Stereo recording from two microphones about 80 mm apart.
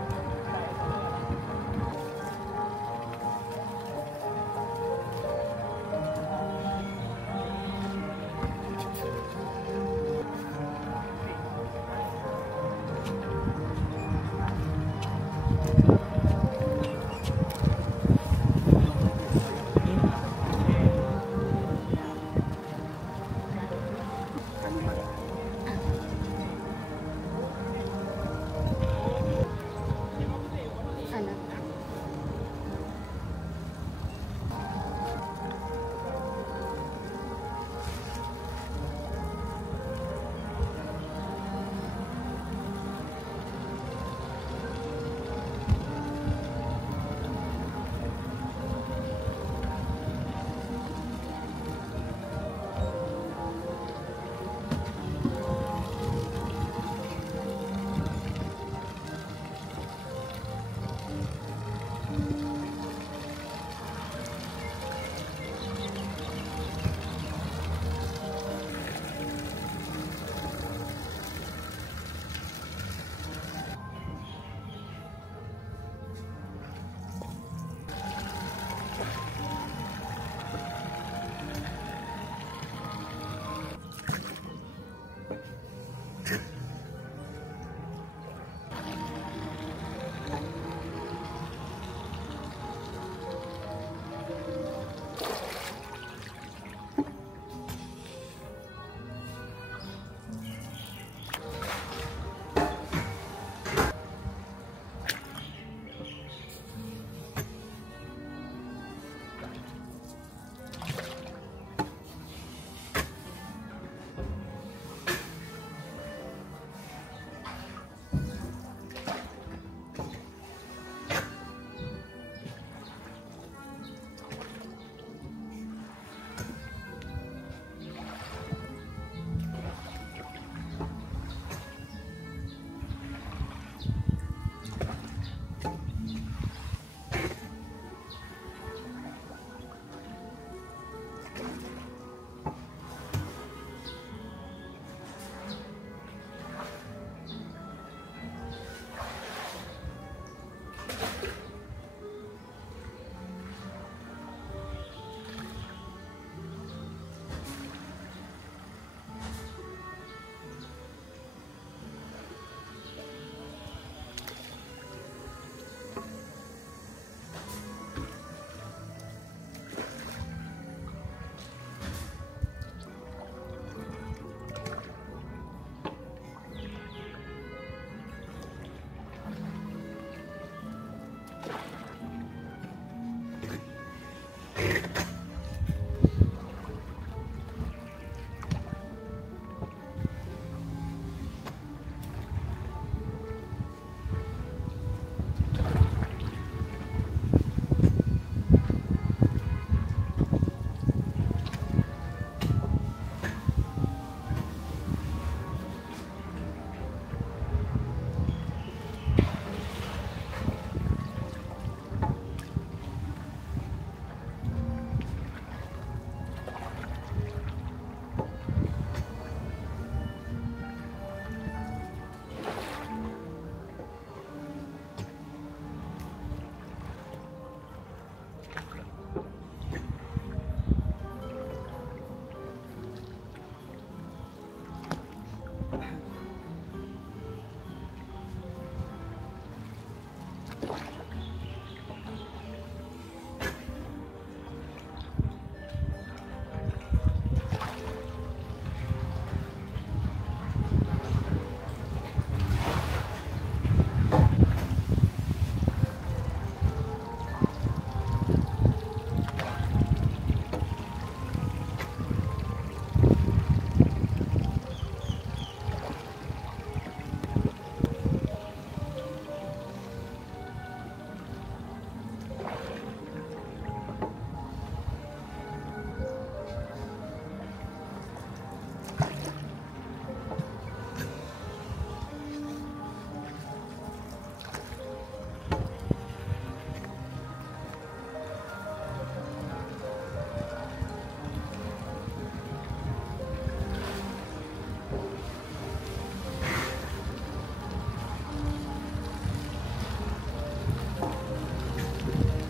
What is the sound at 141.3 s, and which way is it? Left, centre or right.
Music, right.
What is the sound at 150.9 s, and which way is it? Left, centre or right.
Music, right.